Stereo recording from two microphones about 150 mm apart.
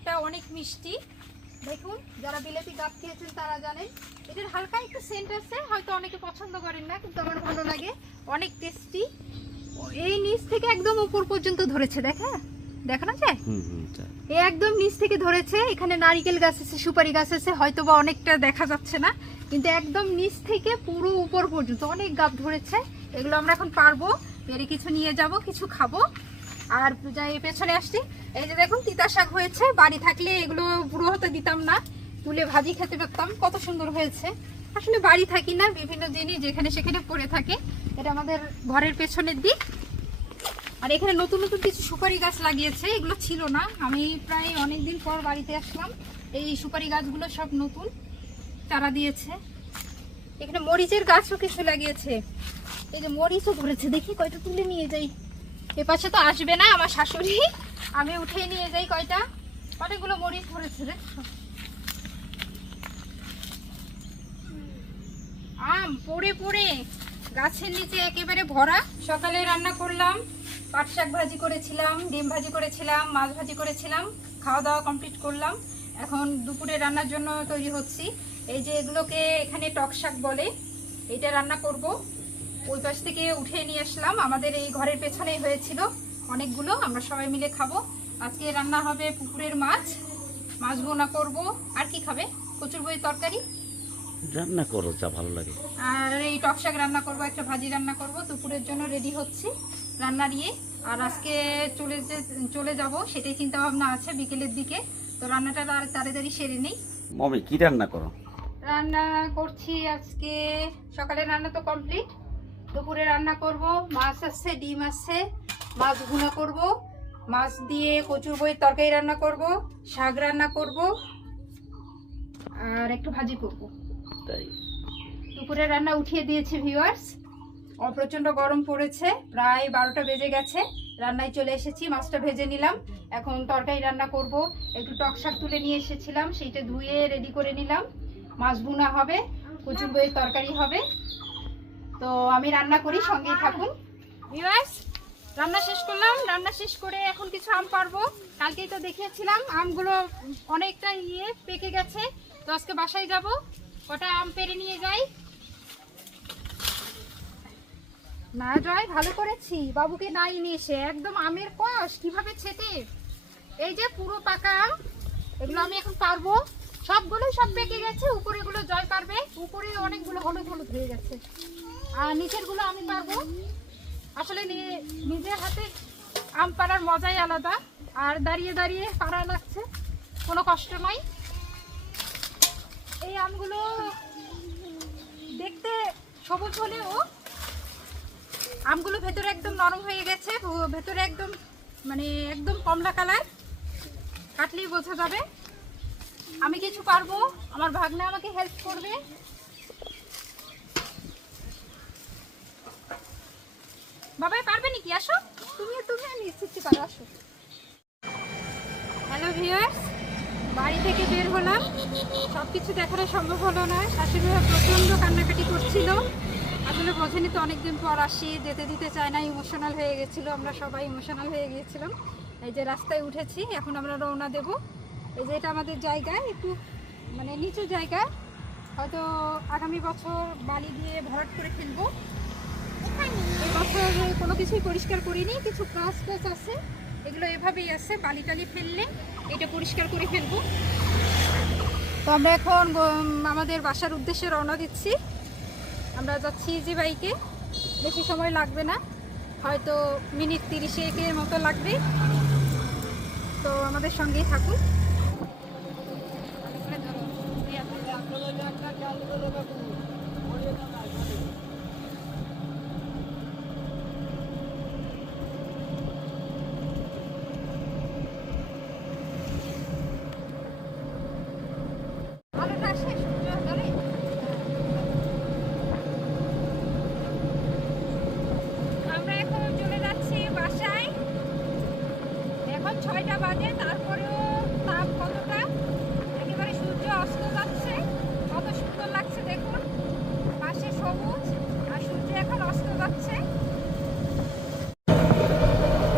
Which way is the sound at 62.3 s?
Centre (ahead or behind).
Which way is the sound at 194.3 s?
5° right (ahead or behind).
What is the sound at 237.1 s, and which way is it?
A woman's voice, 85° right.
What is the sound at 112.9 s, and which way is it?
A woman's voice, 20° right (ahead or behind).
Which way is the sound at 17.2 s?
10° right (ahead or behind).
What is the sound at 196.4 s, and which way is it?
A woman's voice, 10° right (ahead or behind).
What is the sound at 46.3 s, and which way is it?
Speech, centre (ahead or behind).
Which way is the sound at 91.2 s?
Centre (ahead or behind).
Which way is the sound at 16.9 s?
20° right (ahead or behind).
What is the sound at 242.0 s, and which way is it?
Speech, 20° right (ahead or behind).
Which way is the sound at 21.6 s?
10° right (ahead or behind).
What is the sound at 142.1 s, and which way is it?
A woman's voice, 15° right (ahead or behind).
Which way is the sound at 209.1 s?
5° right (ahead or behind).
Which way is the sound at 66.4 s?
10° left (ahead or behind).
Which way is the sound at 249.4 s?
5° left (ahead or behind).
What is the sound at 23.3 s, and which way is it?
Speech, 15° right (ahead or behind).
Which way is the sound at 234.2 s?
15° right (ahead or behind).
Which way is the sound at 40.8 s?
10° left (ahead or behind).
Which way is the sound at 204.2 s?
5° right (ahead or behind).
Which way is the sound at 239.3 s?
90° right.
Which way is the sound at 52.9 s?
25° left (ahead or behind).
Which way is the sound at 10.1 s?
5° right (ahead or behind).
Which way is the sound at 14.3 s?
15° right (ahead or behind).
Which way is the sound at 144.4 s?
10° right (ahead or behind).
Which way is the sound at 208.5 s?
65° right (ahead or behind).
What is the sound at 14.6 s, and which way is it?
A woman's voice, 5° right (ahead or behind).